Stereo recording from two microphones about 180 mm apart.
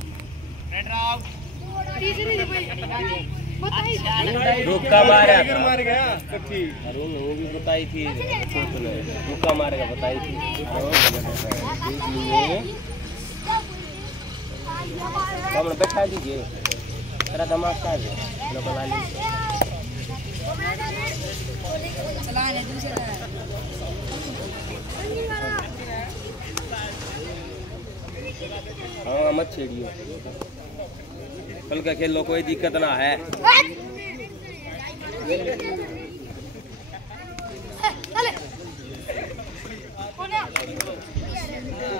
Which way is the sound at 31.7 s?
70° left (ahead or behind).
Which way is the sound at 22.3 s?
40° right (ahead or behind).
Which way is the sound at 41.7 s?
40° left (ahead or behind).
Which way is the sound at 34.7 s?
65° right (ahead or behind).